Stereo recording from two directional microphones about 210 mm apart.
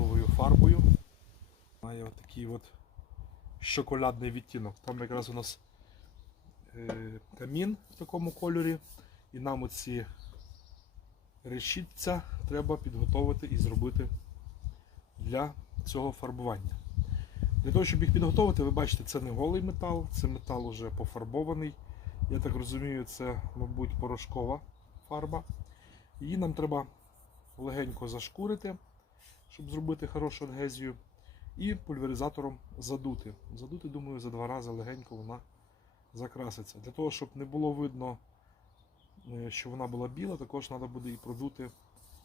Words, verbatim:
новою фарбою. Має отакий от шоколадний відтінок. Там якраз у нас е, камін в такому кольорі. І нам оці решітця треба підготувати і зробити для цього фарбування. Для того, щоб їх підготувати, ви бачите, це не голий метал, це метал вже пофарбований. Я так розумію, це, мабуть, порошкова фарба. Її нам треба легенько зашкурити, щоб зробити хорошу адгезію. І пульверизатором задути. Задути, думаю, за два рази легенько вона закраситься. Для того, щоб не було видно, що вона була біла, також треба буде і продути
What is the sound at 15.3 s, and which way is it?
Speech, 15° left (ahead or behind).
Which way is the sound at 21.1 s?
15° left (ahead or behind).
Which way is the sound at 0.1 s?
20° left (ahead or behind).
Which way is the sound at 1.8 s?
25° left (ahead or behind).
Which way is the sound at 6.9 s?
10° left (ahead or behind).